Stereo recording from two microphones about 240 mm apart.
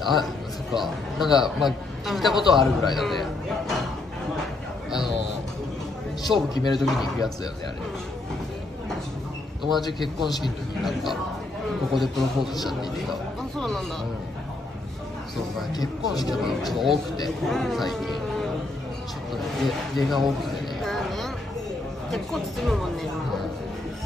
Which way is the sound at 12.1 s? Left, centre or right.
Centre.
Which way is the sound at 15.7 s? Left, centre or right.
Centre.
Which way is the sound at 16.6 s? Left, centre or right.
Centre.